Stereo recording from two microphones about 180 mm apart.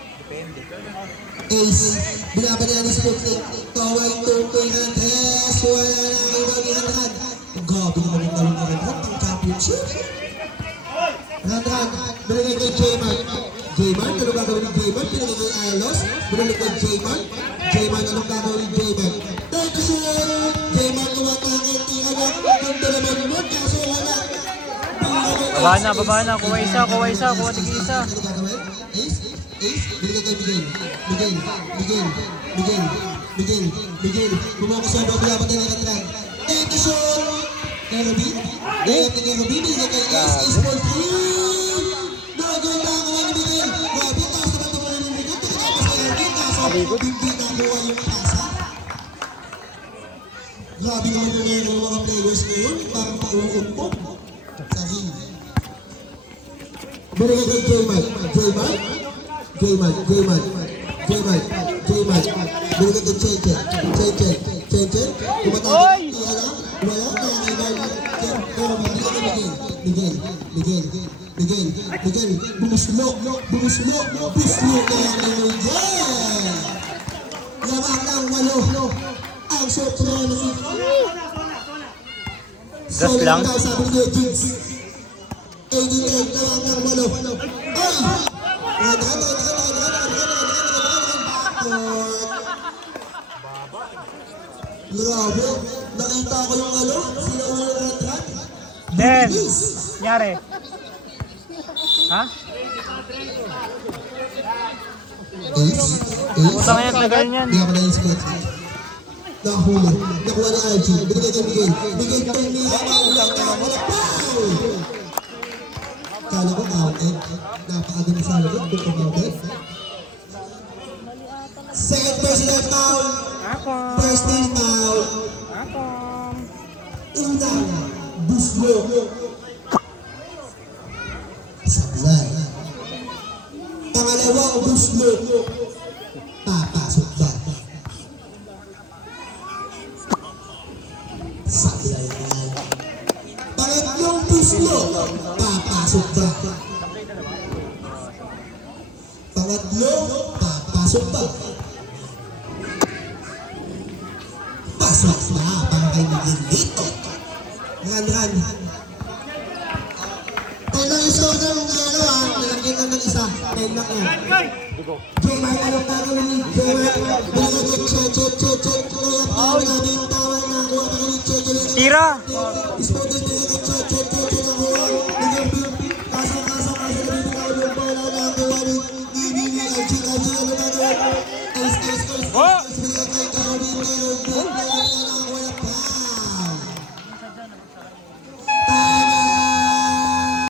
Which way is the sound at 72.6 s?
40° right (ahead or behind).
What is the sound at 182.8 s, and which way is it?
Music, 25° right (ahead or behind).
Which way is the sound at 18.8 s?
5° right (ahead or behind).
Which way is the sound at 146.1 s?
40° right (ahead or behind).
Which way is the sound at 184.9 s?
35° right (ahead or behind).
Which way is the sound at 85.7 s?
30° left (ahead or behind).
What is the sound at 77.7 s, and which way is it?
Speech, 35° right (ahead or behind).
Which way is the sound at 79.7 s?
30° right (ahead or behind).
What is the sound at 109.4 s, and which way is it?
Speech, 40° right (ahead or behind).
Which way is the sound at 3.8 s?
30° right (ahead or behind).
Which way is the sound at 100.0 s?
15° right (ahead or behind).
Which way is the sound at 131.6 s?
40° right (ahead or behind).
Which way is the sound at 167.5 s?
25° left (ahead or behind).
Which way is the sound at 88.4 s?
60° right (ahead or behind).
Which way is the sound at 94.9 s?
35° right (ahead or behind).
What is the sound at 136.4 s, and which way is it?
Music, 40° right (ahead or behind).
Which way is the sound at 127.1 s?
40° right (ahead or behind).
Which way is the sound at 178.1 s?
20° left (ahead or behind).